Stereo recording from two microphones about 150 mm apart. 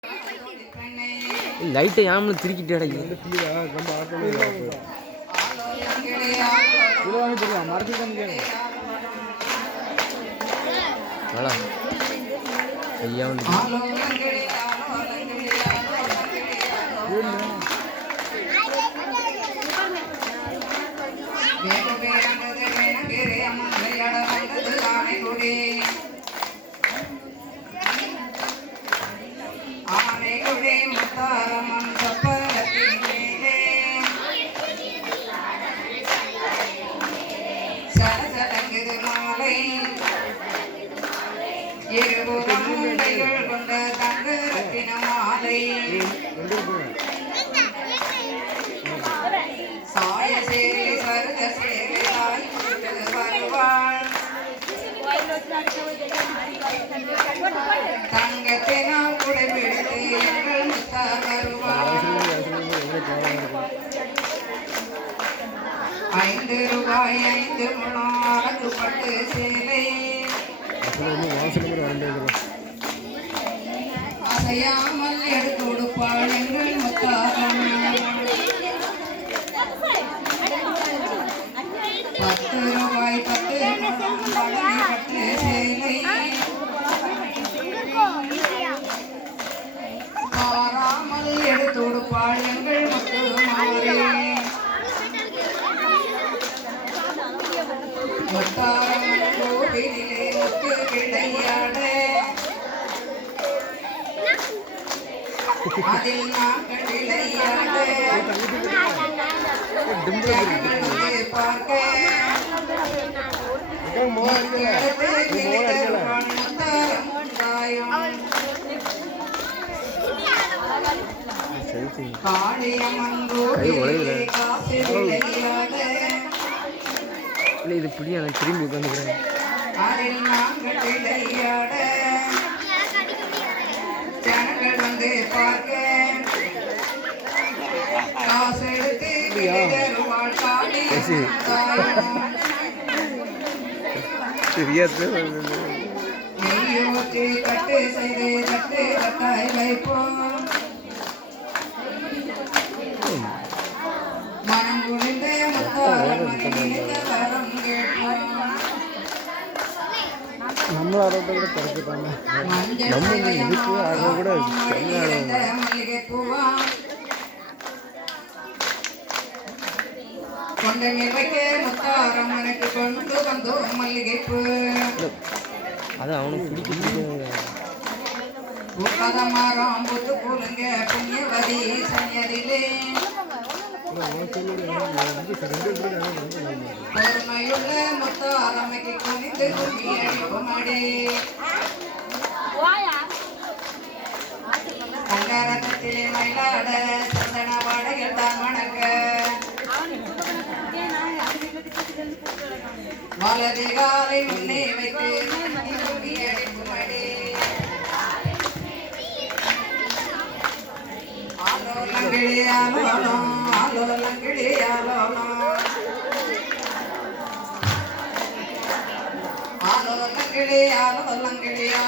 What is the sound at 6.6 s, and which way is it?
Children playing, 90° left.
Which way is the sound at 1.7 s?
30° left (ahead or behind).